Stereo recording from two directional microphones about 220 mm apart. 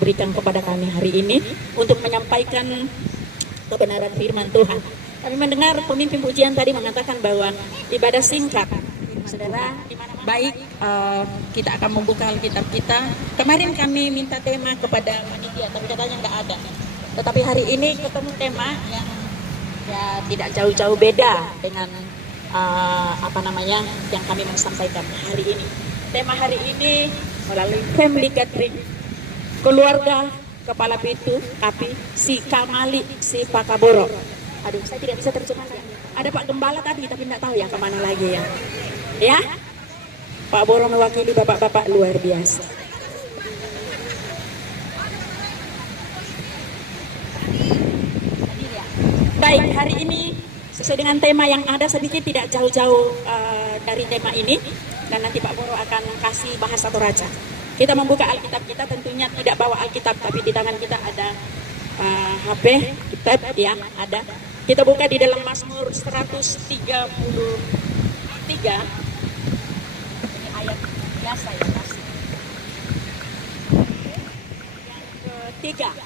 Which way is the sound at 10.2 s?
45° left (ahead or behind).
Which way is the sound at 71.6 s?
35° right (ahead or behind).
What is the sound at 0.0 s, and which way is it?
A woman's voice, 35° right (ahead or behind).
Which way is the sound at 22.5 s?
20° right (ahead or behind).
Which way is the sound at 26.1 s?
35° right (ahead or behind).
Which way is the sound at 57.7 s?
35° right (ahead or behind).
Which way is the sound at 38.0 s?
35° right (ahead or behind).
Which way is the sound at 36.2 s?
35° right (ahead or behind).